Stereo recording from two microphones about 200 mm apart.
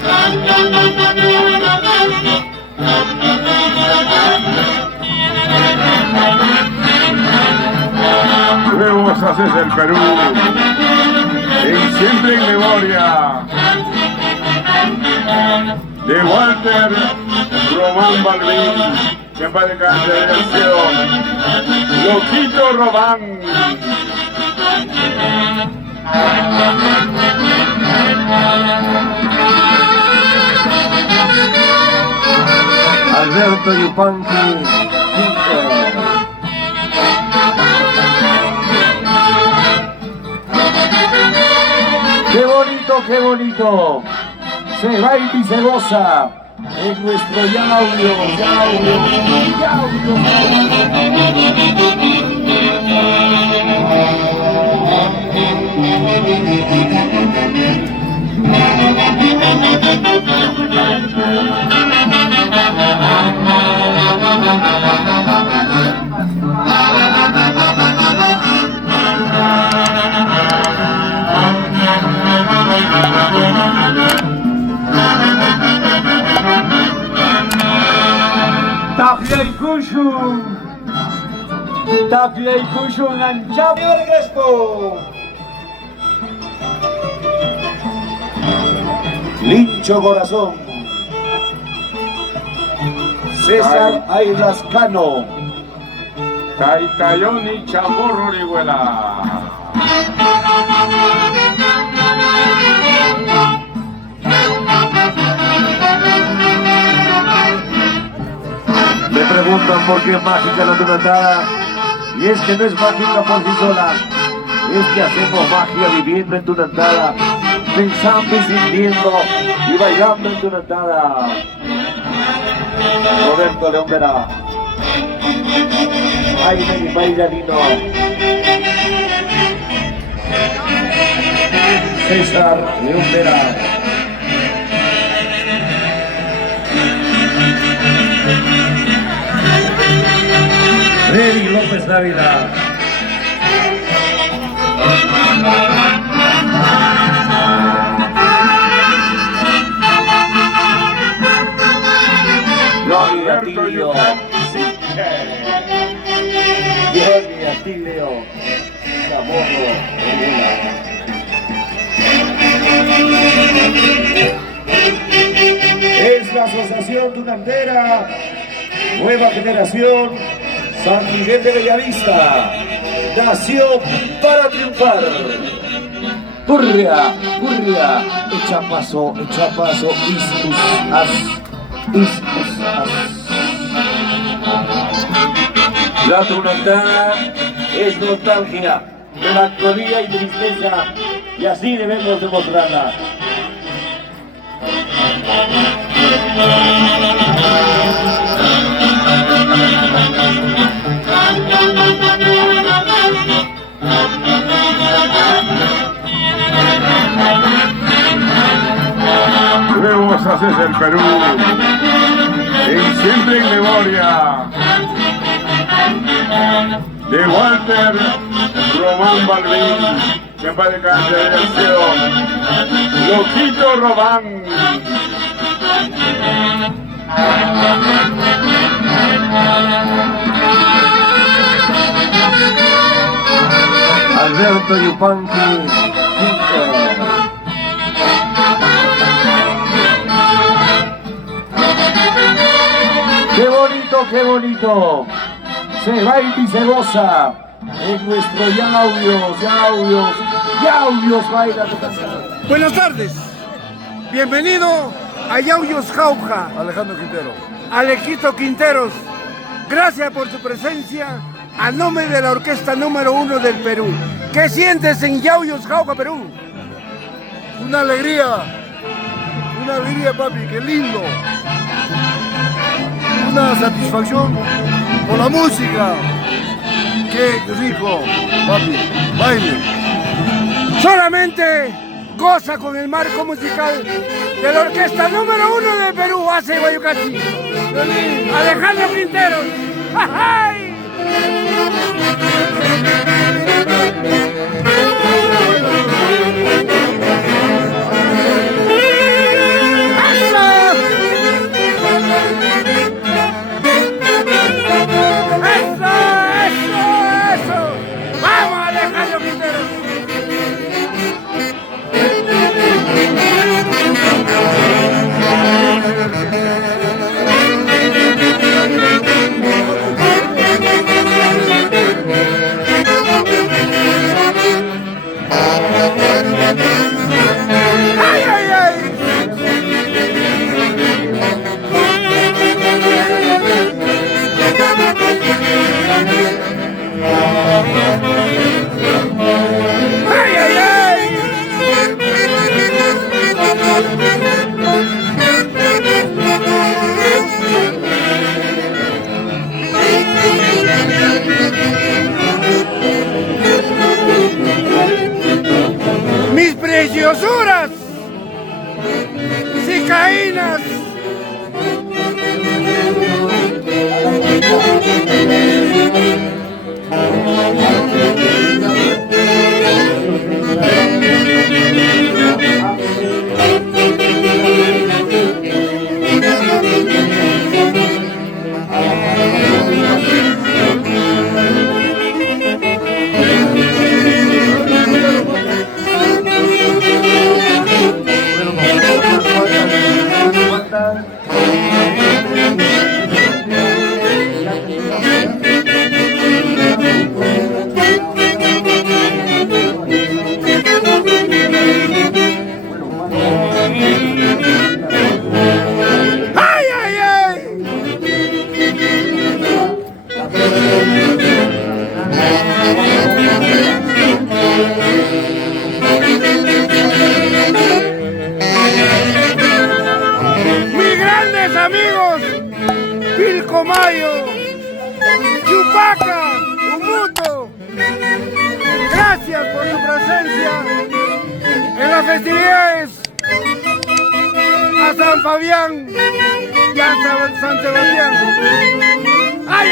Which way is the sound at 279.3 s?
35° left (ahead or behind).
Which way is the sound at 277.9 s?
30° left (ahead or behind).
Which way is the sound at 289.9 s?
10° right (ahead or behind).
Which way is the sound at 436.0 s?
45° right (ahead or behind).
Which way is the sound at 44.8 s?
30° right (ahead or behind).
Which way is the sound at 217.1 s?
30° right (ahead or behind).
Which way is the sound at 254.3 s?
30° right (ahead or behind).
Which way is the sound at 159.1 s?
40° right (ahead or behind).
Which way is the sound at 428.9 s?
5° right (ahead or behind).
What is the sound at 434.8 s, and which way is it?
Speech, 10° right (ahead or behind).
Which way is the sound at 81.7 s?
25° right (ahead or behind).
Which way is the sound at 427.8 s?
60° right (ahead or behind).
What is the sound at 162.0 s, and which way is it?
Music, 35° right (ahead or behind).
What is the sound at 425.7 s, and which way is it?
Music, 10° right (ahead or behind).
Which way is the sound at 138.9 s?
70° right (ahead or behind).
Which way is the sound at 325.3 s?
20° left (ahead or behind).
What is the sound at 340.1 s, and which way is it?
Music, 10° right (ahead or behind).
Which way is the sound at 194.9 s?
40° right (ahead or behind).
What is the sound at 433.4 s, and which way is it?
Music, 50° right (ahead or behind).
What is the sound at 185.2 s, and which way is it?
Music, 30° right (ahead or behind).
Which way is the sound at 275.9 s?
25° left (ahead or behind).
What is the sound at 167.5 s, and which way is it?
Speech, 40° right (ahead or behind).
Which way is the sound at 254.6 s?
25° right (ahead or behind).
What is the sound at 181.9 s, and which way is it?
Music, 20° right (ahead or behind).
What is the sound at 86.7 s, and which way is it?
Music, 35° right (ahead or behind).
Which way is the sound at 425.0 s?
60° right (ahead or behind).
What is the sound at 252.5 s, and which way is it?
Speech, 50° right (ahead or behind).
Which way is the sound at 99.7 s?
30° right (ahead or behind).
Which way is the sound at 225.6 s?
30° right (ahead or behind).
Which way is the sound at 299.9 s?
20° right (ahead or behind).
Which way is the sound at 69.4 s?
15° right (ahead or behind).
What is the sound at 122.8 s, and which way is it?
Music, 35° right (ahead or behind).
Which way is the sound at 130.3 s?
50° right (ahead or behind).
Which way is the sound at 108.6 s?
20° right (ahead or behind).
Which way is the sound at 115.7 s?
25° right (ahead or behind).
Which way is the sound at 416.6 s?
60° right (ahead or behind).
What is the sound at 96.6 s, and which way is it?
Speech, 30° right (ahead or behind).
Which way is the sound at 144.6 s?
30° right (ahead or behind).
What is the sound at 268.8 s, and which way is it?
Music, 10° left (ahead or behind).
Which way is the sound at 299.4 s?
65° right (ahead or behind).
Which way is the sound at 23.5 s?
30° right (ahead or behind).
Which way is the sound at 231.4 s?
25° right (ahead or behind).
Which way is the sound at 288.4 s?
10° right (ahead or behind).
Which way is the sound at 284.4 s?
15° right (ahead or behind).